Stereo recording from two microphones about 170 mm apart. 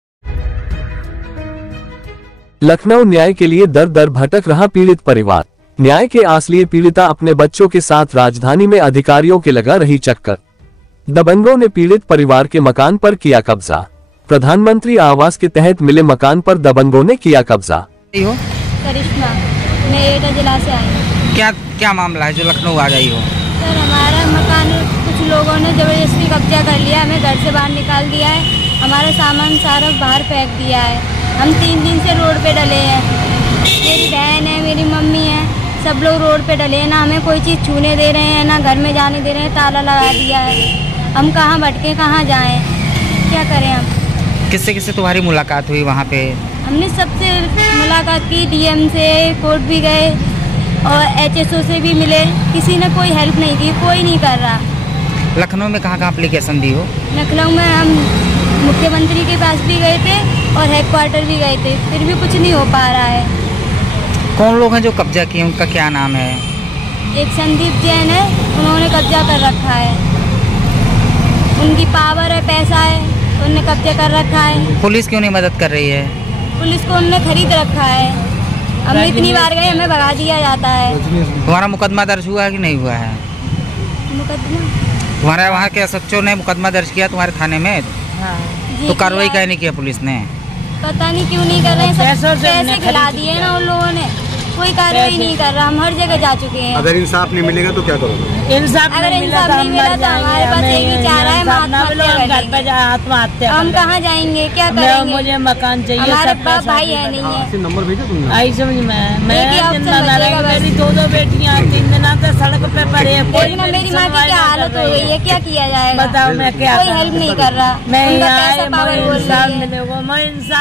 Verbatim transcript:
लखनऊ न्याय के लिए दर दर भटक रहा पीड़ित परिवार। न्याय के आस लिए पीड़िता अपने बच्चों के साथ राजधानी में अधिकारियों के लगा रही चक्कर। दबंगों ने पीड़ित परिवार के मकान पर किया कब्जा। प्रधानमंत्री आवास के तहत मिले मकान पर दबंगों ने किया कब्जा। करिश्मा, मैं एटा जिला से आई हूँ। क्या क्या मामला है जो लखनऊ आ गई हो? सर, हमारा मकान कुछ लोगों ने जबरदस्ती कब्जा कर लिया, हमें घर से बाहर निकाल दिया है, हमारा सामान सारा बाहर फेंक दिया है। हम तीन दिन से रोड पे डले हैं। मेरी बहन है, मेरी मम्मी है, सब लोग रोड पे डले हैं। ना हमें कोई चीज़ छूने दे रहे हैं, ना घर में जाने दे रहे हैं, ताला लगा दिया है। हम कहाँ भटके, कहाँ जाएं, क्या करें हम? किससे किससे तुम्हारी मुलाकात हुई वहाँ पे? हमने सबसे मुलाकात की, डीएम से, कोर्ट भी गए और एचएसओ से भी मिले। किसी ने कोई हेल्प नहीं की, कोई नहीं कर रहा। लखनऊ में कहाँ कहाँ एप्लीकेशन दी हो? लखनऊ में हम मुख्यमंत्री के पास भी गए थे और हेडक्वार्टर भी गए थे, फिर भी कुछ नहीं हो पा रहा है। कौन लोग हैं जो कब्जा किए, उनका क्या नाम है? एक संदीप जैन है, उन्होंने कब्जा कर रखा है। उनकी पावर है, पैसा है, उन्होंने कब्जा कर रखा है। पुलिस क्यों नहीं मदद कर रही है? पुलिस को उन्होंने खरीद रखा है। हम इतनी बार गए, हमें भगा दिया जाता है। तुम्हारा मुकदमा दर्ज हुआ है कि नहीं हुआ है? मुकदमा तुम्हारा वहाँ के एस एच ओ ने मुकदमा दर्ज किया तुम्हारे थाने में? हाँ। तो कार्रवाई क्या नहीं किया पुलिस ने? पता नहीं क्यों नहीं कर रहे हैं, सब पैसे खिला दिए ना उन लोगों ने, कोई कार्रवाई नहीं कर रहा। हम हर जगह जा चुके हैं। अगर इंसाफ नहीं मिलेगा तो क्या करोगे? इंसाफ अगर इंसाफ नहीं मिला तो हमारे पास एक ही चारा है, आत्महत्या। हम कहाँ जाएंगे, क्या करेंगे? मुझे मकान चाहिए, हमारे पास भाई है नहीं है। नंबर भेजा तुमने? आई समझ में, मेरी दो दो बेटियाँ, तीन दिन से सड़क पे पड़े हैं। मेरी माँ की क्या हालत हो गई है, क्या किया जाएगा? बताओ, मैं क्या, कोई हेल्प नहीं कर रहा। मैं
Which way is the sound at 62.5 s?
10° left (ahead or behind).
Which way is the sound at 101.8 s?
10° left (ahead or behind).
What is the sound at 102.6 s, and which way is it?
Speech, 20° right (ahead or behind).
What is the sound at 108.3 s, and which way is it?
Speech, 20° right (ahead or behind).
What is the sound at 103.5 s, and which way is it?
Speech, 10° left (ahead or behind).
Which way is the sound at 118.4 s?
15° left (ahead or behind).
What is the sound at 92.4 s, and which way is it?
Speech, 10° left (ahead or behind).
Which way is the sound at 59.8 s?
40° left (ahead or behind).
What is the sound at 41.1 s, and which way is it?
A woman's voice, 10° left (ahead or behind).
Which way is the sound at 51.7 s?
40° left (ahead or behind).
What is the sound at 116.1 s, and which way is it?
Speech, 15° right (ahead or behind).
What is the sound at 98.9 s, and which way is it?
Speech, 10° left (ahead or behind).